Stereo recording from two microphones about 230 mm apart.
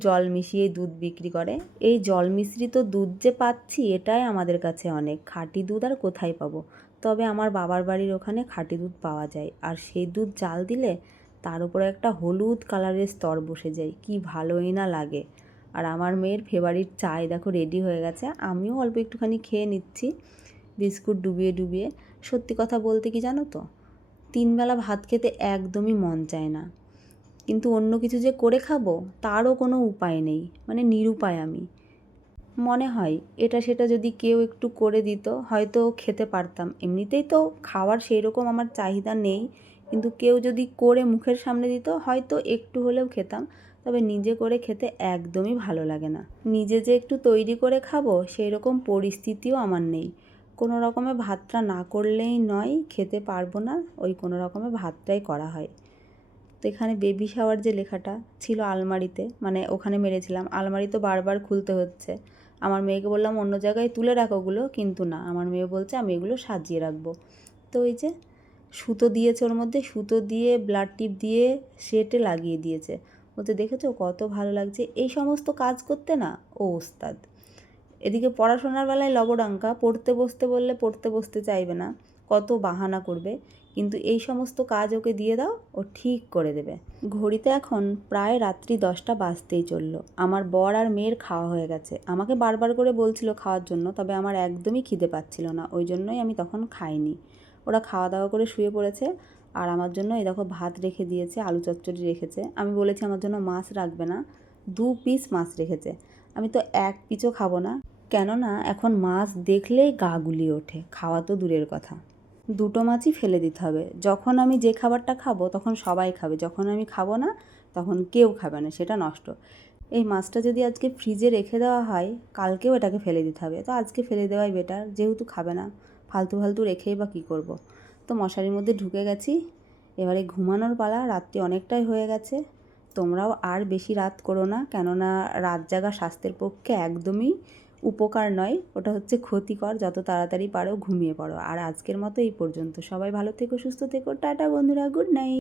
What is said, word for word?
জল মিশিয়ে দুধ বিক্রি করে। এই জল মিশ্রিত দুধ যে পাচ্ছি এটাই আমাদের কাছে অনেক, খাঁটি দুধ আর কোথায় পাবো। তবে আমার বাবার বাড়ির ওখানে খাঁটি দুধ পাওয়া যায়, আর সেই দুধ জাল দিলে তার উপরে একটা হলুদ কালারের স্তর বসে যায়, কি ভালোই না লাগে। আর আমার মেয়ের ফেভারিট চায় দেখো রেডি হয়ে গেছে, আমিও অল্প একটুখানি খেয়ে নিচ্ছি বিস্কুট ডুবিয়ে ডুবিয়ে। সত্যি কথা বলতে কি জানো তো, তিনবেলা ভাত খেতে একদমই মন চায় না, কিন্তু অন্য কিছু যে করে খাবো তারও কোনো উপায় নেই, মানে নিরুপায় আমি। মনে হয় এটা সেটা যদি কেউ একটু করে দিত হয়তো খেতে পারতাম। এমনিতেই তো খাওয়ার সেই রকম আমার চাহিদা নেই, কিন্তু কেউ যদি করে মুখের সামনে দিত হয়তো একটু হলেও খেতাম। তবে নিজে করে খেতে একদমই ভালো লাগে না। নিজে যে একটু তৈরি করে খাবো সেই রকম পরিস্থিতিও আমার নেই। কোনো রকমে ভাতটা না করলেই নয়, খেতে পারবো না, ওই কোনো রকমে ভাতটাই করা হয়। তো এখানে বেবি শাওয়ার যে লেখাটা ছিল আলমারিতে, মানে ওখানে মেরেছিলাম, আলমারি তো বারবার খুলতে হচ্ছে। আমার মেয়েকে বললাম অন্য জায়গায় তুলে রাখো ওগুলো, কিন্তু না, আমার মেয়ে বলছে আমি এগুলো সাজিয়ে রাখবো। তো ওই যে সুতো দিয়েছে ওর মধ্যে, সুতো দিয়ে ব্লাড টিপ দিয়ে সেটে লাগিয়ে দিয়েছে। বলতে দেখেছো কত ভালো লাগছে। এই সমস্ত কাজ করতে না ও ওস্তাদ। এদিকে পড়াশোনার বেলায় লবডাঙ্কা, পড়তে বসতে বললে পড়তে বসতে চাইবে না, কত বাহানা করবে, কিন্তু এই সমস্ত কাজ ওকে দিয়ে দাও ও ঠিক করে দেবে। ঘড়িতে এখন প্রায় রাত্রি দশটা বাজতেই চললো। আমার বর আর মেয়ের খাওয়া হয়ে গেছে। আমাকে বারবার করে বলছিল খাওয়ার জন্য, তবে আমার একদমই খিদে পাচ্ছিল না, ওই জন্যই আমি তখন খাইনি। ওরা খাওয়া দাওয়া করে শুয়ে পড়েছে, আর আমার জন্য এই দেখো ভাত রেখে দিয়েছে, আলু চচ্চড়ি রেখেছে। আমি বলেছি আমার জন্য মাছ রাখবে না, দু পিস মাছ রেখেছে। আমি তো এক পিসও খাবো না, কেননা এখন মাছ দেখলেই গা গুলিয়ে ওঠে, খাওয়া তো দূরের কথা। দুটো মাছই ফেলে দিতে হবে। যখন আমি যে খাবারটা খাবো তখন সবাই খাবে, যখন আমি খাবো না তখন কেউ খাবে না, সেটা নষ্ট। এই মাছটা যদি আজকে ফ্রিজে রেখে দেওয়া হয় কালকেও এটাকে ফেলে দিতে হবে, তো আজকে ফেলে দেওয়াই বেটার, যেহেতু খাবে না, ফালতু ফালতু রেখেই বা কী করবো। তো মশারির মধ্যে ঢুকে গেছি, এবারে ঘুমানোর পালা। রাত্রি অনেকটাই হয়ে গেছে, তোমরাও আর বেশি রাত করো না, কেননা রাত জাগা স্বাস্থ্যের পক্ষে একদমই উপকার নয়, ওটা হচ্ছে ক্ষতিকর। যত তাড়াতাড়ি পারো ঘুমিয়ে পড়ো। আর আজকের মতো এই পর্যন্ত। সবাই ভালো থেকো, সুস্থ থেকো, টাটা বন্ধুরা, গুড নাইট।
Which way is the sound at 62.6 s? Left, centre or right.
Centre.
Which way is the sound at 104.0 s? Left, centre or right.
Centre.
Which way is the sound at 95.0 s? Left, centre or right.
Centre.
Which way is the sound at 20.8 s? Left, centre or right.
Centre.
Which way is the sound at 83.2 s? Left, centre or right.
Centre.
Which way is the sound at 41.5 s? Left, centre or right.
Centre.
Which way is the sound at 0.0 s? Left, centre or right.
Centre.